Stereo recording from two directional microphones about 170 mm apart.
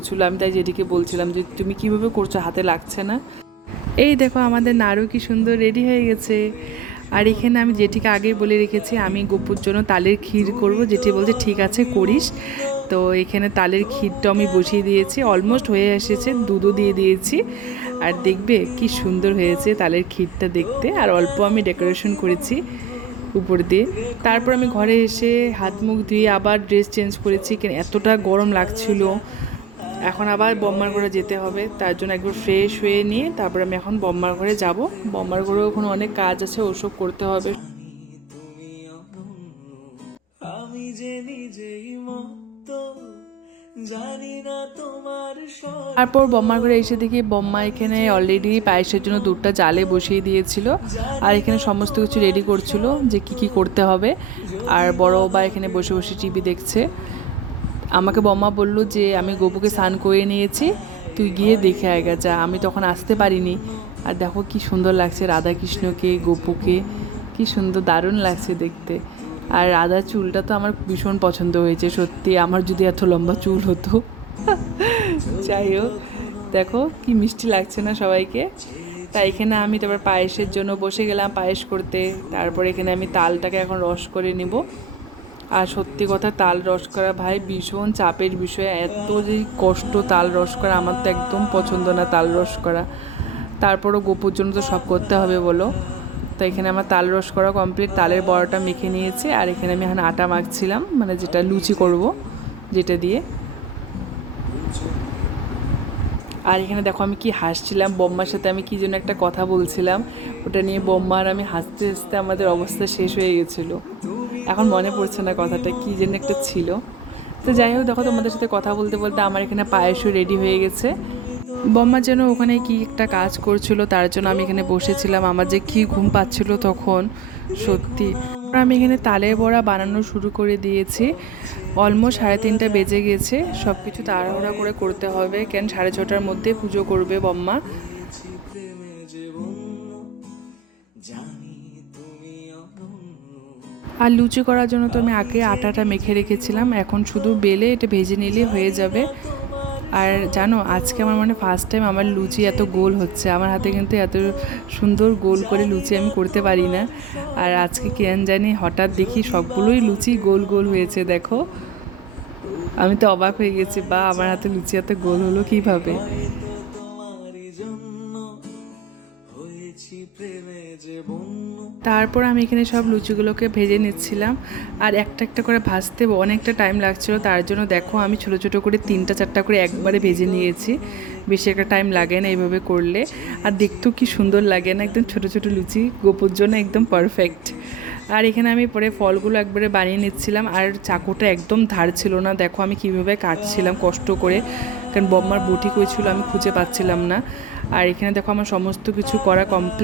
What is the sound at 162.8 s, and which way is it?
Speech, 55° right (ahead or behind).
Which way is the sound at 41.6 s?
50° left (ahead or behind).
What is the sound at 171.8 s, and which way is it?
A woman's voice, 50° right (ahead or behind).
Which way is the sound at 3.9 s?
60° right (ahead or behind).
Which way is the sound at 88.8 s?
40° right (ahead or behind).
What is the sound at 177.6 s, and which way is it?
Speech, 55° right (ahead or behind).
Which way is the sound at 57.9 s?
45° right (ahead or behind).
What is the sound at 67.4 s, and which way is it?
A woman's voice, 40° right (ahead or behind).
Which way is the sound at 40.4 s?
45° left (ahead or behind).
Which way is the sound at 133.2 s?
50° right (ahead or behind).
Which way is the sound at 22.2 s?
45° right (ahead or behind).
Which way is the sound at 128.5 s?
50° right (ahead or behind).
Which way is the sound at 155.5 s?
50° right (ahead or behind).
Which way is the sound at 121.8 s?
60° right (ahead or behind).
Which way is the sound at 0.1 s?
40° right (ahead or behind).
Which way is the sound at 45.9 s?
45° right (ahead or behind).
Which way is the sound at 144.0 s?
50° right (ahead or behind).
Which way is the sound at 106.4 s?
40° right (ahead or behind).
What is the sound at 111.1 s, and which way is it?
A man's voice, 35° right (ahead or behind).